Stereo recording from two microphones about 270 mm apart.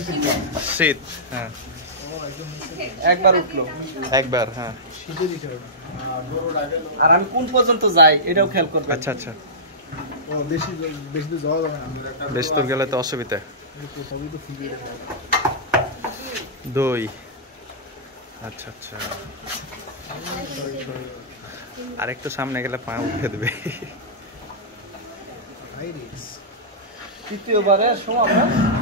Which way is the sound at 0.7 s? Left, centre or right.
Centre.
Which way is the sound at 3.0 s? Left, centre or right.
Right.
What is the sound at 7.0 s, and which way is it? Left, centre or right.
Speech, right.